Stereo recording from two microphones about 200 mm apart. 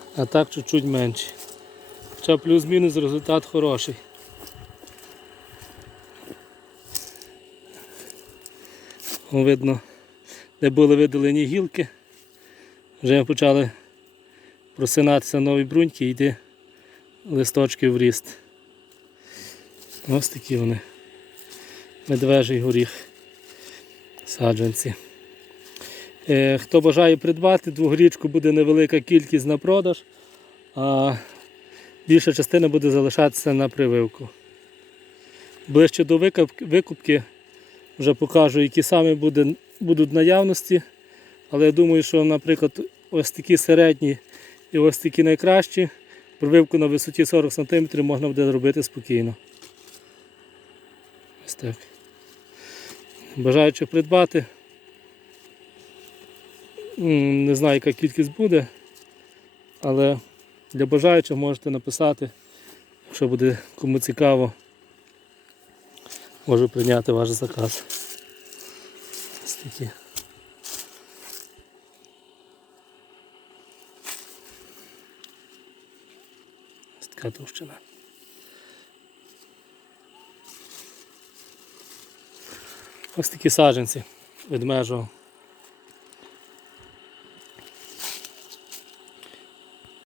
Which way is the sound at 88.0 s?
Centre (ahead or behind).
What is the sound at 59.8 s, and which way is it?
Speech, 15° right (ahead or behind).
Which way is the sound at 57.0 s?
Centre (ahead or behind).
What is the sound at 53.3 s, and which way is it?
Speech, 5° right (ahead or behind).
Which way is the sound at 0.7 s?
15° right (ahead or behind).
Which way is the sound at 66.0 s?
Centre (ahead or behind).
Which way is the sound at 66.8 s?
10° right (ahead or behind).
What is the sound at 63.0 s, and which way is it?
Speech, 10° right (ahead or behind).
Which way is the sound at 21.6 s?
5° right (ahead or behind).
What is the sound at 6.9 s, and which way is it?
Coin, 15° right (ahead or behind).